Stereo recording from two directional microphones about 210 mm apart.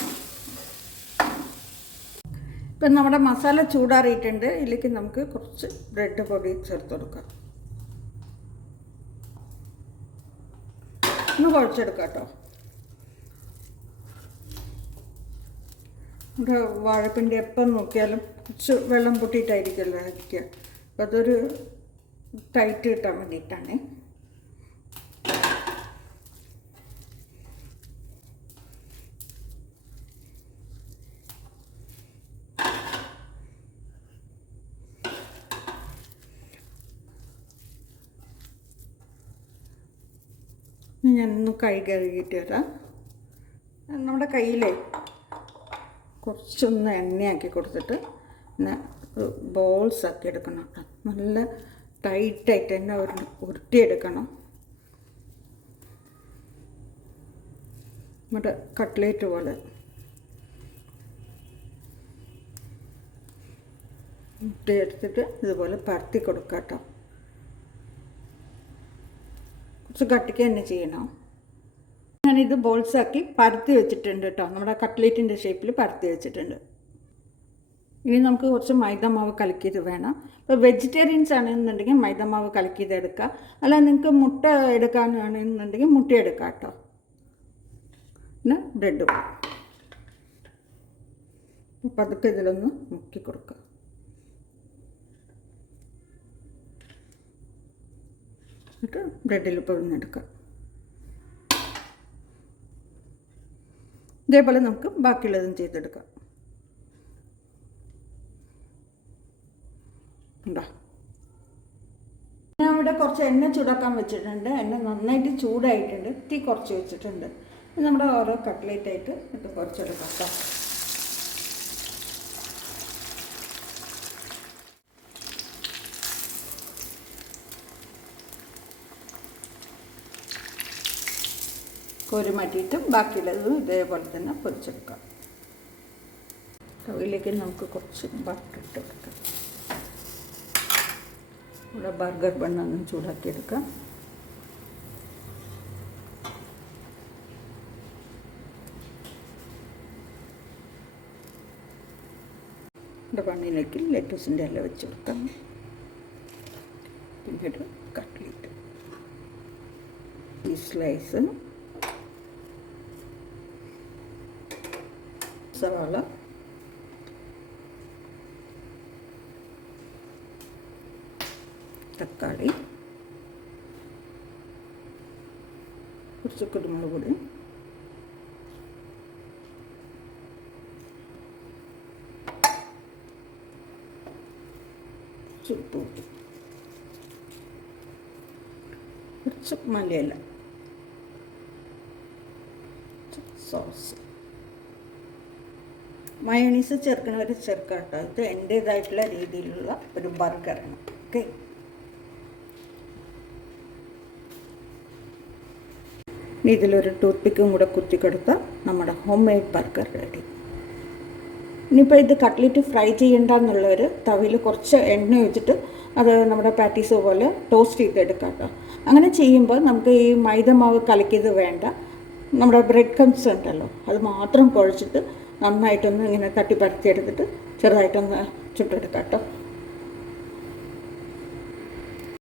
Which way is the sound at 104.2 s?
45° left (ahead or behind).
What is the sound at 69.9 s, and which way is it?
A woman's voice, 40° left (ahead or behind).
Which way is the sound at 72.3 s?
30° left (ahead or behind).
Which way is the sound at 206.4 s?
35° left (ahead or behind).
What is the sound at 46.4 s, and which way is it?
Speech, 40° left (ahead or behind).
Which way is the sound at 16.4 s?
60° left (ahead or behind).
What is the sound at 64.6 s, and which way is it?
Speech, 40° left (ahead or behind).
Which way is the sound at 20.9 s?
50° left (ahead or behind).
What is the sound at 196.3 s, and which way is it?
A woman's voice, 40° left (ahead or behind).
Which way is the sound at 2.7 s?
45° left (ahead or behind).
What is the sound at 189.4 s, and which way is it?
A woman's voice, 45° left (ahead or behind).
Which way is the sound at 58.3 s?
45° left (ahead or behind).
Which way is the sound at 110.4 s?
40° left (ahead or behind).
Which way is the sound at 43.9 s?
40° left (ahead or behind).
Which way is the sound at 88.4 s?
45° left (ahead or behind).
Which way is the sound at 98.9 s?
55° left (ahead or behind).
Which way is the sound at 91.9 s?
55° left (ahead or behind).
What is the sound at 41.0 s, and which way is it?
A woman's voice, 50° left (ahead or behind).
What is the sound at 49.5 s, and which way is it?
Speech, 50° left (ahead or behind).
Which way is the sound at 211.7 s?
30° left (ahead or behind).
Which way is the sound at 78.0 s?
35° left (ahead or behind).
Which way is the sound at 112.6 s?
30° left (ahead or behind).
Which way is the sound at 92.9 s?
55° left (ahead or behind).